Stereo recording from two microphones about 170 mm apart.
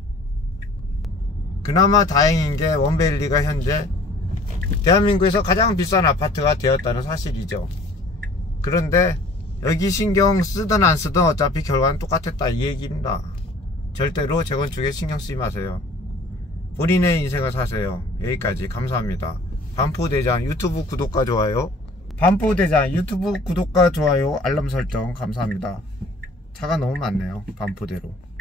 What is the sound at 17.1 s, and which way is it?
Speech, 15° left (ahead or behind).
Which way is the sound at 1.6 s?
20° left (ahead or behind).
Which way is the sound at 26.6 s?
Centre (ahead or behind).